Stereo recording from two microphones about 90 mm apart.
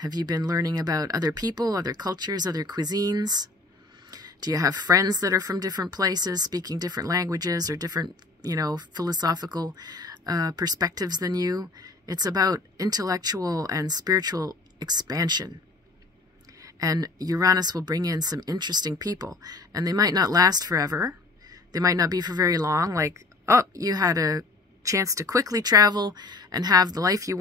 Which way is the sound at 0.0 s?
50° right (ahead or behind).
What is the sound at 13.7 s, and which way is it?
Speech, 45° right (ahead or behind).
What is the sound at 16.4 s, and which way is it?
Speech, 40° right (ahead or behind).